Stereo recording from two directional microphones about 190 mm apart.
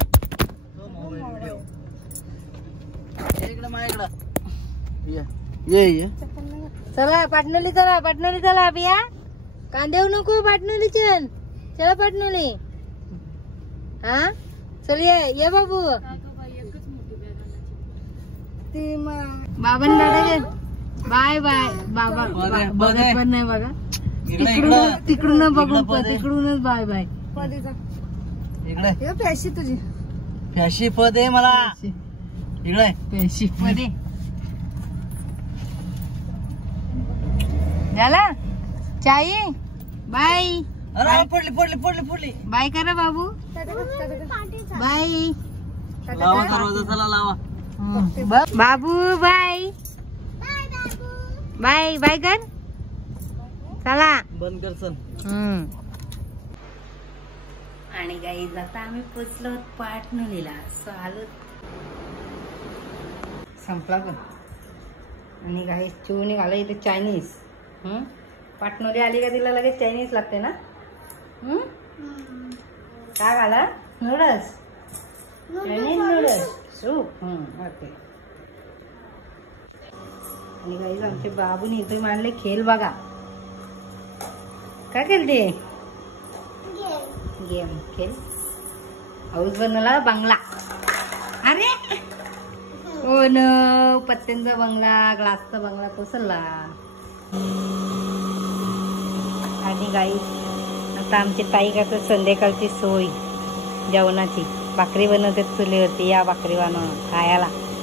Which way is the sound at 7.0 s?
15° left (ahead or behind).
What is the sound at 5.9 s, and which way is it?
Speech, 45° right (ahead or behind).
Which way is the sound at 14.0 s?
20° left (ahead or behind).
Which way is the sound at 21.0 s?
Centre (ahead or behind).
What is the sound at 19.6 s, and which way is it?
Speech, centre (ahead or behind).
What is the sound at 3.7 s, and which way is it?
Speech, 15° left (ahead or behind).